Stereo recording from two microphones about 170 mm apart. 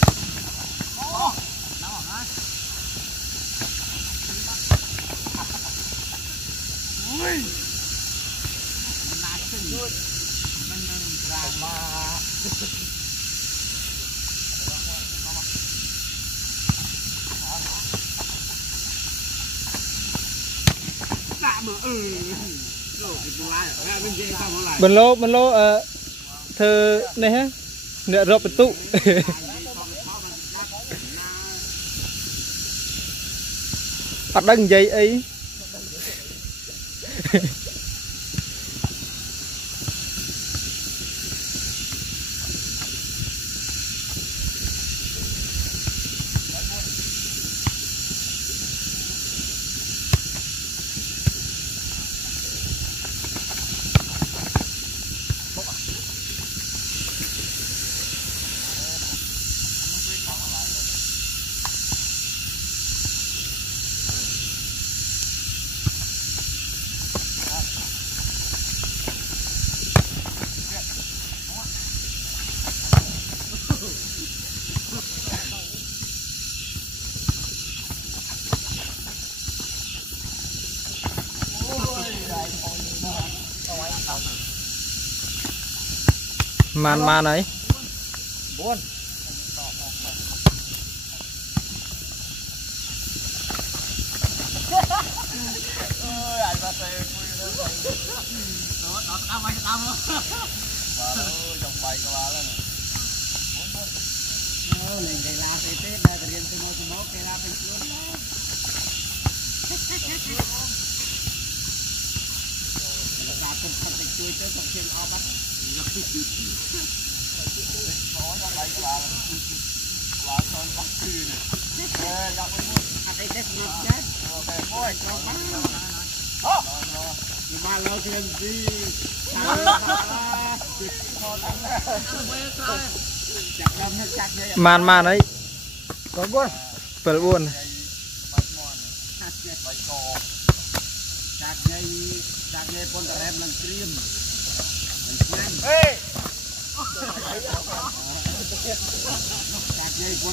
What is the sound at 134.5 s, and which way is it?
Speech, centre (ahead or behind).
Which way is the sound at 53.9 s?
Centre (ahead or behind).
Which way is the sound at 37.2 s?
25° right (ahead or behind).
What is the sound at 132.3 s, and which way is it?
Speech, 5° right (ahead or behind).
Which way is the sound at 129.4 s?
10° right (ahead or behind).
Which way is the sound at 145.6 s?
15° left (ahead or behind).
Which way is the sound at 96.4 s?
5° right (ahead or behind).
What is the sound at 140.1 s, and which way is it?
Cricket, 5° left (ahead or behind).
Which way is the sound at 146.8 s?
5° right (ahead or behind).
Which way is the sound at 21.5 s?
50° right (ahead or behind).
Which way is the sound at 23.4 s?
50° right (ahead or behind).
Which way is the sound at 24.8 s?
35° right (ahead or behind).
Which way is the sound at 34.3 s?
20° right (ahead or behind).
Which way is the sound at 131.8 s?
15° right (ahead or behind).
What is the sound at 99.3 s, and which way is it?
Speech, 5° right (ahead or behind).